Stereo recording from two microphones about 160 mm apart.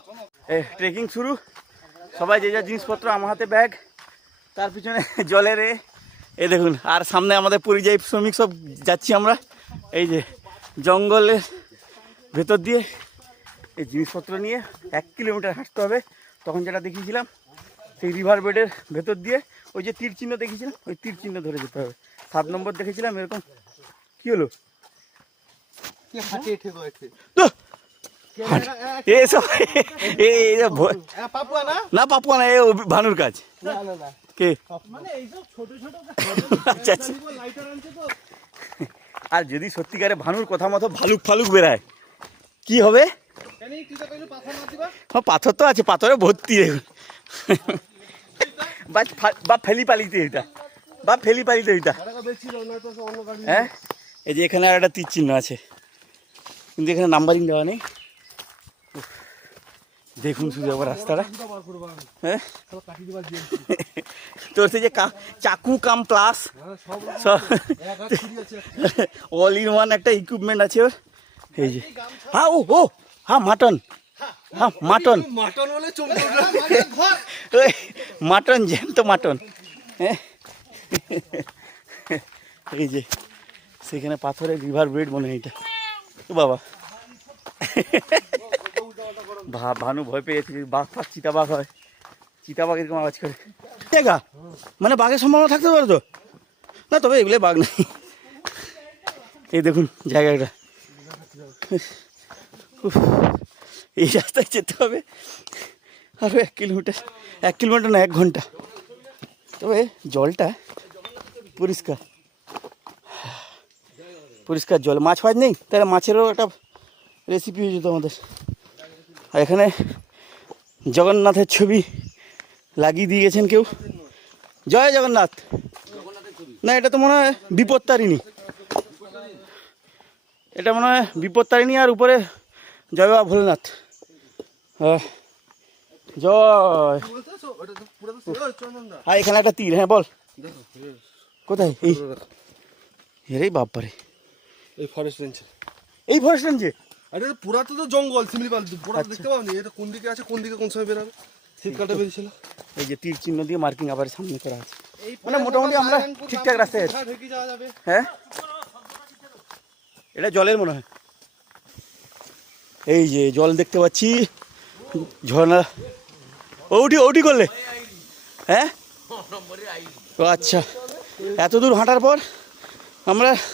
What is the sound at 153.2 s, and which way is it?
Speech, 15° left (ahead or behind).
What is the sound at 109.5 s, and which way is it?
Speech, 35° right (ahead or behind).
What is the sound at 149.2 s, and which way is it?
Speech, 75° right (ahead or behind).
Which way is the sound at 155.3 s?
20° left (ahead or behind).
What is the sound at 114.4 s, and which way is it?
Speech, 10° right (ahead or behind).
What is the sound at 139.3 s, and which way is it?
Speech, 30° left (ahead or behind).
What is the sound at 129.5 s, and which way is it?
Sniff, 10° right (ahead or behind).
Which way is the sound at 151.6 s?
65° right (ahead or behind).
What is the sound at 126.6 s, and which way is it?
Speech, 35° right (ahead or behind).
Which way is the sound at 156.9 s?
50° right (ahead or behind).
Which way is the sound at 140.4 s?
55° right (ahead or behind).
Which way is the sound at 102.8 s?
15° right (ahead or behind).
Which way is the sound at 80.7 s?
40° left (ahead or behind).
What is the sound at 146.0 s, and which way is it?
Speech, 30° left (ahead or behind).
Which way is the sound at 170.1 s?
40° right (ahead or behind).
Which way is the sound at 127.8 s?
30° right (ahead or behind).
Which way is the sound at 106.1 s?
30° right (ahead or behind).